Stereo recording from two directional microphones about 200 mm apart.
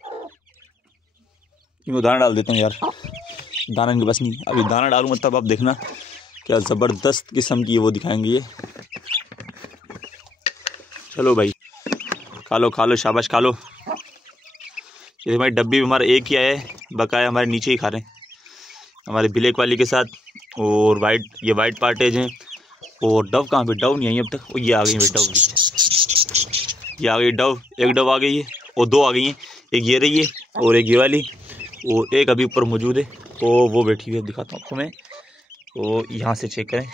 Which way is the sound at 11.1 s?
5° left (ahead or behind).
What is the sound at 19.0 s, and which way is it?
Speech, centre (ahead or behind).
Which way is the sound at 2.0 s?
15° left (ahead or behind).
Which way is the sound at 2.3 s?
30° left (ahead or behind).